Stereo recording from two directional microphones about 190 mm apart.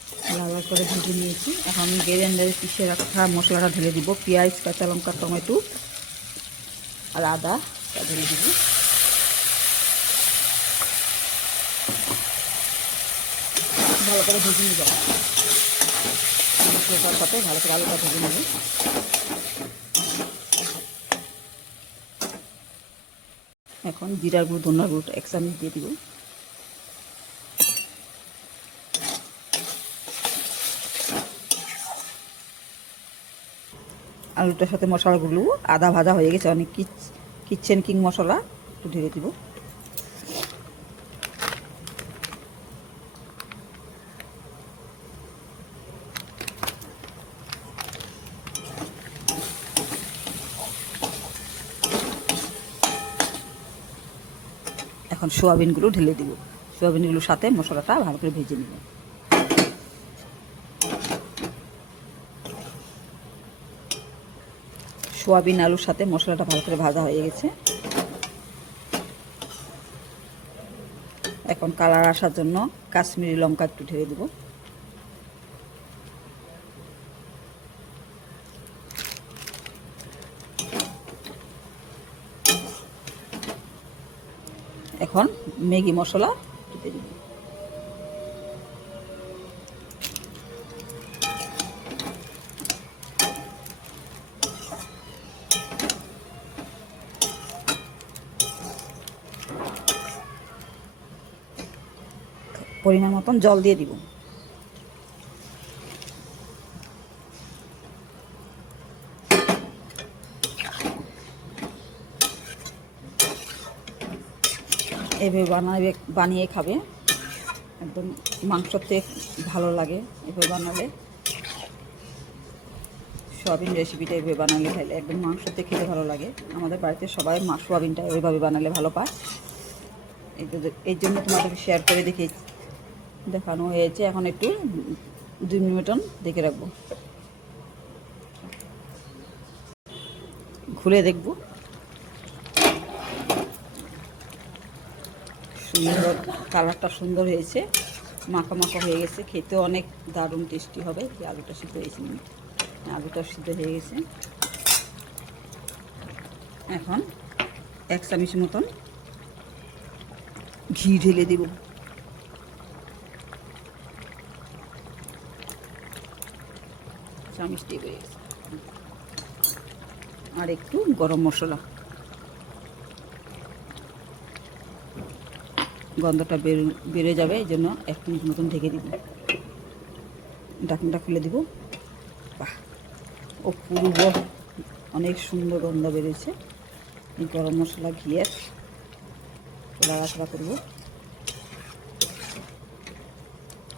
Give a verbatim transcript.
লাল করে ভেজে নিয়েছি। এখন আমি গ্রাইন্ডারে পিষে রাখা মশলাটা ঢেলে দিব। পেঁয়াজ, কাঁচা লঙ্কা, টমেটো আর আদা ঢেলে দিব। ভালো করে ভেজে নিব, মশলাটার সাথে ভালো করে আলুটা ভেজে নেব। এখন জিরা গুঁড়ো, ধনিয়া গুঁড়োটা এক চামচ দিয়ে দিব। আলুটার সাথে মশলাগুলো আদা ভাজা হয়ে গেছে, অনেক কিচেন কিং মশলা একটু ঢেলে দিব। এখন সোয়াবিনগুলো ঢেলে দিব। সোয়াবিনগুলোর সাথে মশলাটা ভালো করে ভেজে নেব। সোয়াবিন আলুর সাথে মশলাটা ভালো করে ভাজা হয়ে গেছে। এখন কালার আসার জন্য কাশ্মীরি লঙ্কা একটু ঢেলে দেব। এখন ম্যাগি মশলা দিতে দিব। পরিমাণ মতন জল দিয়ে দিব। এভাবে বানাবে, বানিয়ে খাবে, একদম মাংসতে ভালো লাগে এভাবে বানালে। সোয়াবিন রেসিপিটা এভাবে বানালে খাইলে একদম মাংসতে খেতে ভালো লাগে। আমাদের বাড়িতে সবাই মা সোয়াবিনটা ওইভাবে বানালে ভালো পায়। এই জন্য তোমাদেরকে শেয়ার করে দেখে দেখানো হয়েছে। এখন একটু দুই মিনিটন দেখে রাখবো, খুলে দেখব। সুন্দর কালারটা সুন্দর হয়েছে, মাখা মাখা হয়ে গেছে, খেতে অনেক দারুণ টেস্টি হবে। আলুটা সিদ্ধ হয়েছে, আলুটা সিদ্ধ হয়ে গেছে। এখন এক চামচ মতন ঘি ঢেলে দেব। চামচ দিয়ে হয়ে গেছে। আর একটু গরম মশলা, গন্ধটা বেড়ে যাবে, এই জন্য এক মিনিট মতন ঢেকে দিব। ঢাকনাটা খুলে দিব। বাহ, ও পূর্ব অনেক সুন্দর গন্ধ বেরিয়েছে। এই গরম মশলা ঘিয়ের নাড়াচাড়া করব।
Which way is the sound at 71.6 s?
45° right (ahead or behind).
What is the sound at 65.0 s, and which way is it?
Speech, 40° right (ahead or behind).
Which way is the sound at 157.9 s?
60° right (ahead or behind).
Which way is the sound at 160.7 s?
55° right (ahead or behind).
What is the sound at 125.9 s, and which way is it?
Speech, 35° right (ahead or behind).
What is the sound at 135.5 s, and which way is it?
Speech, 30° right (ahead or behind).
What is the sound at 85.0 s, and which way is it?
Speech, 35° right (ahead or behind).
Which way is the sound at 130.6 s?
40° right (ahead or behind).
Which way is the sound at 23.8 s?
35° right (ahead or behind).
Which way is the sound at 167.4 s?
50° right (ahead or behind).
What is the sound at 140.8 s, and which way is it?
Speech, 40° right (ahead or behind).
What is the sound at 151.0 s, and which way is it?
Speech, 35° right (ahead or behind).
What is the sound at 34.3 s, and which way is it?
Speech, 45° right (ahead or behind).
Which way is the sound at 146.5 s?
35° right (ahead or behind).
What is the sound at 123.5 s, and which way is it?
Speech, 35° right (ahead or behind).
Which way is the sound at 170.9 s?
45° right (ahead or behind).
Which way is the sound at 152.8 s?
35° right (ahead or behind).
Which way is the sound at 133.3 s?
30° right (ahead or behind).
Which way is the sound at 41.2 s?
10° right (ahead or behind).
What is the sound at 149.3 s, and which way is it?
Speech, 35° right (ahead or behind).